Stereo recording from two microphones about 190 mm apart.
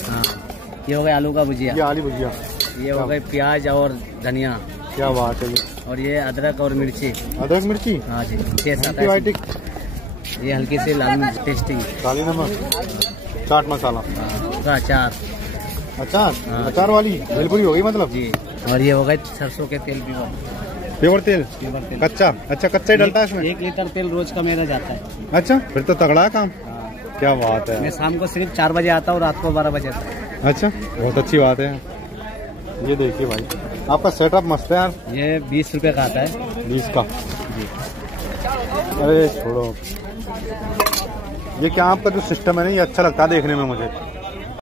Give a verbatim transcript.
हाँ, ये हो गया आलू का भुजिया, ये आलू भुजिया, ये हो गई प्याज और धनिया। क्या बात है ये। और ये अदरक और मिर्ची, अदरक मिर्ची, हाँ जी, एंटीबायोटिक। ये हल्की सी लाल मिर्च टेस्टी, काली नमक, चाट मसाला, अचार, अचार, अचार वाली भेलपुरी हो गई मतलब जी। और ये हो गई सरसों के तेल, प्योर प्योर तेल, प्योर तेल कच्चा। अच्छा, कच्चा ही डलता है इसमें। एक लीटर तेल रोज का मेरा जाता है। अच्छा, फिर तो तगड़ा है काम। क्या बात है। मैं शाम को सिर्फ चार बजे आता हूँ, रात को बारह बजे आता हूँ। अच्छा, बहुत अच्छी बात है। ये देखिए भाई, आपका सेटअप मस्त है यार। ये बीस रुपए का आता है। बीस का जी। अरे छोड़ो, ये क्या आपका जो सिस्टम है ना, ये अच्छा लगता है देखने में मुझे।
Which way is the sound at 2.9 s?
65° left (ahead or behind).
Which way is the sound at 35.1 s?
55° left (ahead or behind).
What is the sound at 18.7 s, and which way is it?
Speech, 55° left (ahead or behind).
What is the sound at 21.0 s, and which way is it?
Speech, 50° left (ahead or behind).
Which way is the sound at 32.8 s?
25° left (ahead or behind).